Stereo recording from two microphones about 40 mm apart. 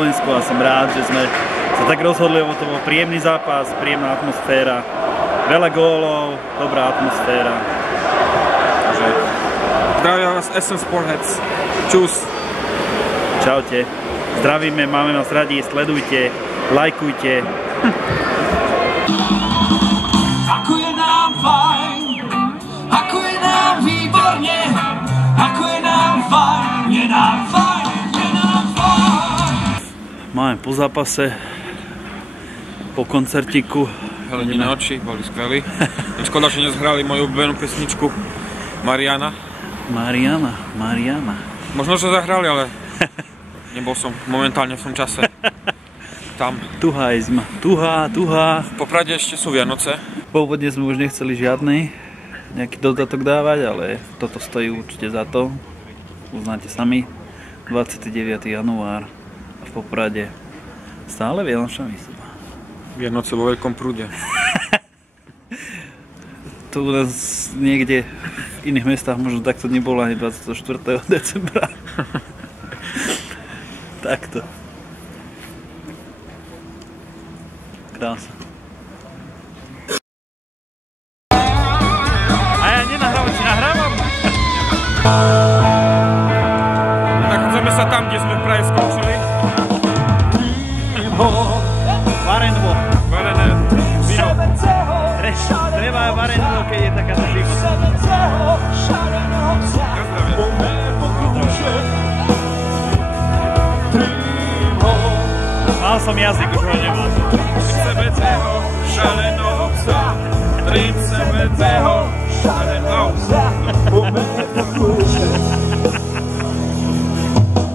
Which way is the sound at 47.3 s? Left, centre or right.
Centre.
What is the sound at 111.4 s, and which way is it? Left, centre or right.
Music, right.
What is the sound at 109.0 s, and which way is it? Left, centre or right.
Speech, right.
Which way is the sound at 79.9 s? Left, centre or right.
Right.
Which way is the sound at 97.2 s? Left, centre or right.
Right.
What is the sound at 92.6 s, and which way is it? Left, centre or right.
Music, right.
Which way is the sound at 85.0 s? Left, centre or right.
Right.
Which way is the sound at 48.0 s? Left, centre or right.
Centre.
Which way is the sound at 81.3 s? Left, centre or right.
Left.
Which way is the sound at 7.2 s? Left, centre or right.
Centre.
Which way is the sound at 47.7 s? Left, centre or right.
Left.